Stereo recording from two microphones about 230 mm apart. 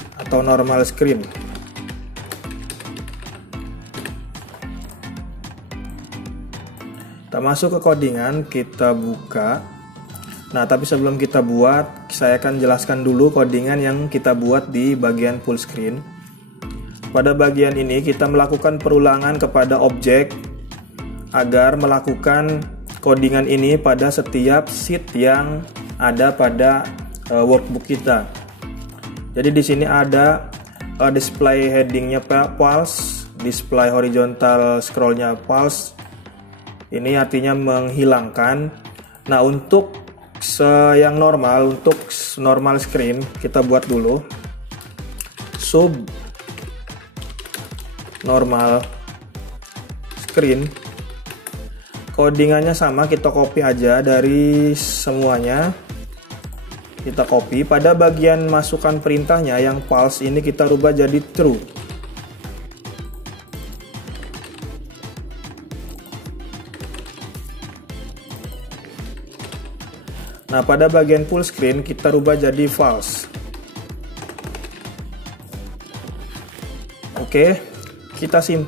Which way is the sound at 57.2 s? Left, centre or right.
Left.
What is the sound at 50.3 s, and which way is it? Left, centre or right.
Speech, left.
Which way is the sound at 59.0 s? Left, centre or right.
Left.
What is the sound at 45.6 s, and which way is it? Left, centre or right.
Music, left.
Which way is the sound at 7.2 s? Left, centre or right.
Left.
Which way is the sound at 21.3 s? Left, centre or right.
Left.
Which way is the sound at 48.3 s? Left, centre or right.
Left.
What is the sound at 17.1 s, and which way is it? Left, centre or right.
Speech, left.